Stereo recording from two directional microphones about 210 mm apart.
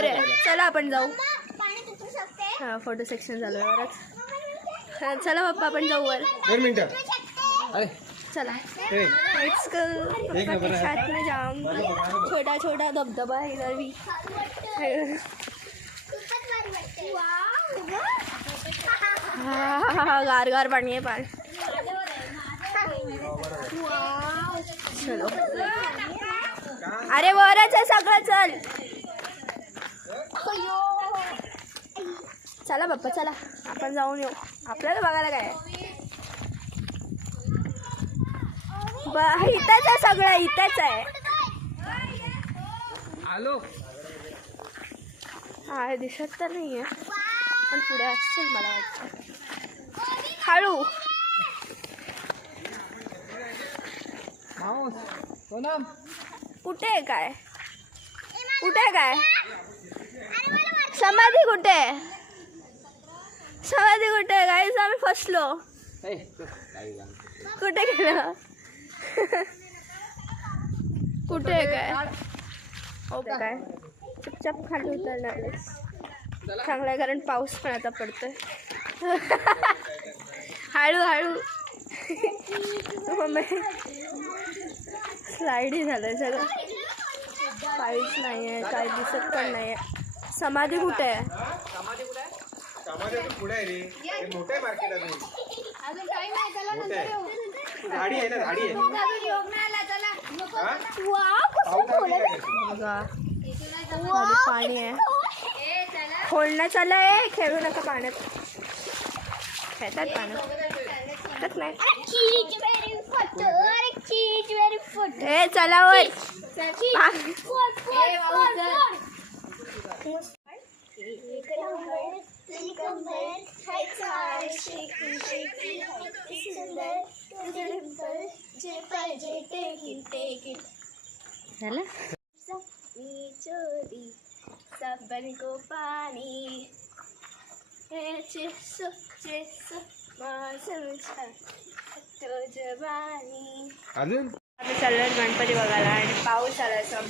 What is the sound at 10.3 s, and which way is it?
Speech, 50° right (ahead or behind).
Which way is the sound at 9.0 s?
50° left (ahead or behind).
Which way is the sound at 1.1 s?
25° right (ahead or behind).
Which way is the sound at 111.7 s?
20° right (ahead or behind).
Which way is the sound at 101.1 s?
25° left (ahead or behind).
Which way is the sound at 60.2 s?
50° right (ahead or behind).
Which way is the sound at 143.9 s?
60° left (ahead or behind).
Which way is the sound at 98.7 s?
10° left (ahead or behind).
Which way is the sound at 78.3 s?
40° left (ahead or behind).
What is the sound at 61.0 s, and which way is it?
Speech, 5° right (ahead or behind).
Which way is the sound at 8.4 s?
5° left (ahead or behind).